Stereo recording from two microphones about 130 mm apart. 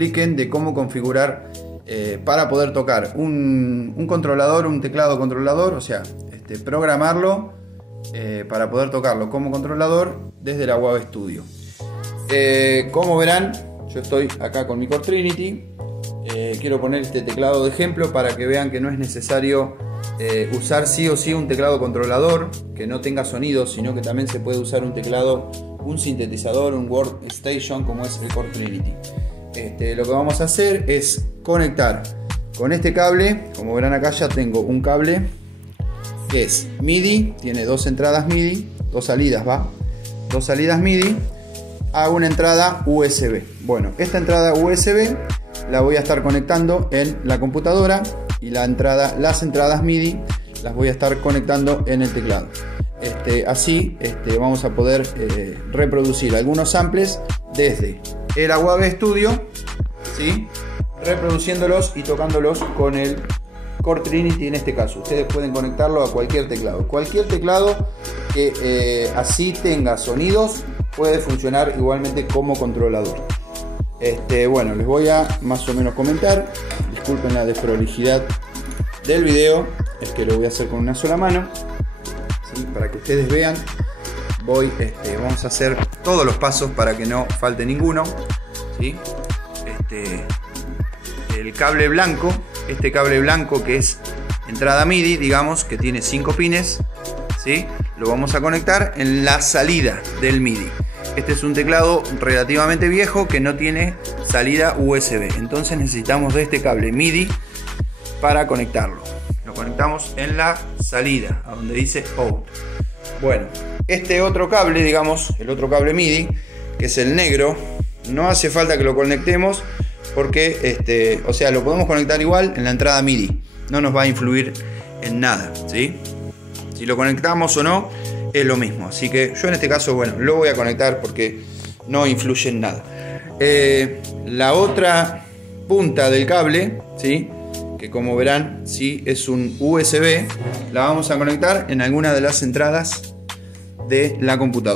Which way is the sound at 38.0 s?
30° right (ahead or behind).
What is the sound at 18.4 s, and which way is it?
A man's voice, 25° right (ahead or behind).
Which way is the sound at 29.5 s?
25° right (ahead or behind).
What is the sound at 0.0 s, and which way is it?
Speech, 35° right (ahead or behind).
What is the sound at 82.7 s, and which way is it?
Speech, 30° right (ahead or behind).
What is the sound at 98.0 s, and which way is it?
Speech, 5° left (ahead or behind).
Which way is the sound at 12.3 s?
30° right (ahead or behind).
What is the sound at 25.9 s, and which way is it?
Speech, 60° right (ahead or behind).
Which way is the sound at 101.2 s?
5° right (ahead or behind).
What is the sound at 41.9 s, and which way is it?
Speech, 30° right (ahead or behind).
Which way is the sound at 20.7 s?
25° right (ahead or behind).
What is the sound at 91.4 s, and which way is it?
Speech, 15° right (ahead or behind).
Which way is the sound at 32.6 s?
30° right (ahead or behind).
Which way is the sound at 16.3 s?
55° right (ahead or behind).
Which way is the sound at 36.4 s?
50° right (ahead or behind).